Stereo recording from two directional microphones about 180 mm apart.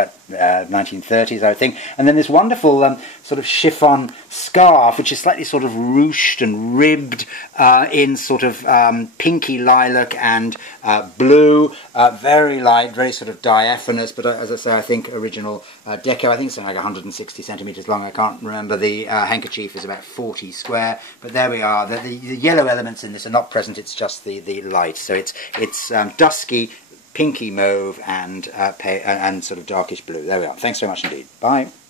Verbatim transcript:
uh, nineteen thirties, I would think. And then this wonderful um, sort of chiffon scarf, which is slightly sort of ruched and ribbed uh, in sort of um, pinky lilac and uh, blue, uh, very light, very sort of diaphanous, but uh, as I say, I think original uh, deco. I think it's like one hundred sixty centimetres long. I can't remember. The uh, handkerchief is about forty square, but there we are. The, the, the yellow elements in this are not present. It's just the the light. So it's it's um, dusky, pinky mauve, and uh, pale, and sort of darkish blue. There we are. Thanks very much indeed. Bye.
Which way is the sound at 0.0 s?
45° left (ahead or behind).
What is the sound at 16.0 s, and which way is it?
Speech, 30° left (ahead or behind).